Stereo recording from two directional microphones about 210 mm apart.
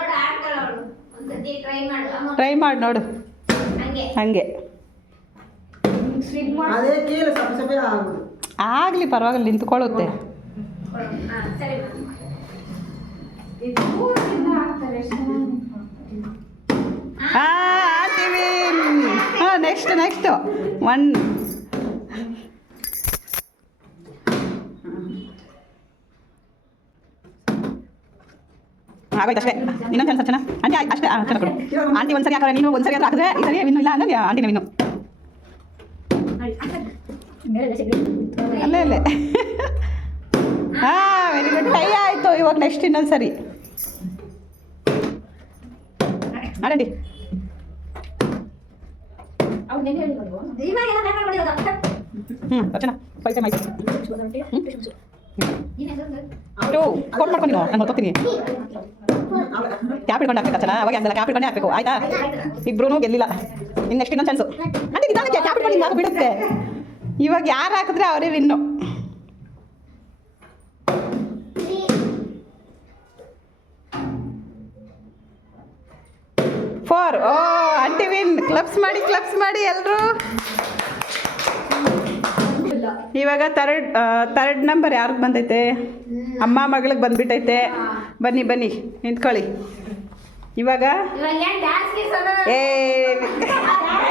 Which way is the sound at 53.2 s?
15° left (ahead or behind).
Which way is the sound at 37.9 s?
Centre (ahead or behind).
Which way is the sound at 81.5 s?
35° right (ahead or behind).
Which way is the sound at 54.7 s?
35° left (ahead or behind).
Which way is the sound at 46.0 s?
Centre (ahead or behind).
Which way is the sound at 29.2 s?
Centre (ahead or behind).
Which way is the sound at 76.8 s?
Centre (ahead or behind).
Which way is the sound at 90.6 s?
10° left (ahead or behind).